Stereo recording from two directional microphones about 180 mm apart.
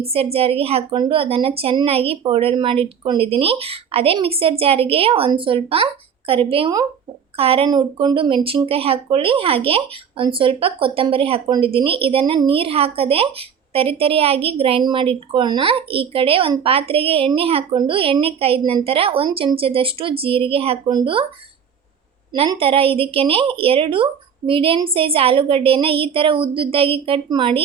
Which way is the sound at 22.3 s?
25° right (ahead or behind).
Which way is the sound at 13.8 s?
30° right (ahead or behind).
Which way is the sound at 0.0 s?
35° right (ahead or behind).